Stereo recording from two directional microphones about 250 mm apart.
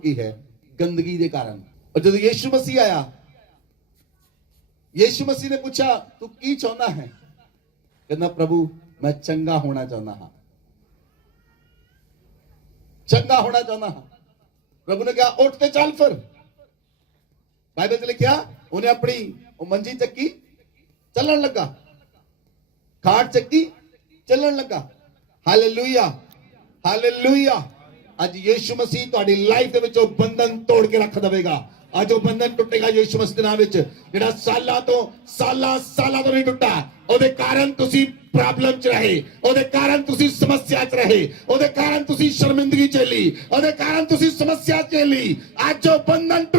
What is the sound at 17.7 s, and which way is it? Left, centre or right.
A man's voice, right.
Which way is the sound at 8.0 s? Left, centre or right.
Right.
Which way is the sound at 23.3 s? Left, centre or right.
Right.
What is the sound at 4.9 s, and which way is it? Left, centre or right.
A man's voice, right.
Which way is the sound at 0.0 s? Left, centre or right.
Right.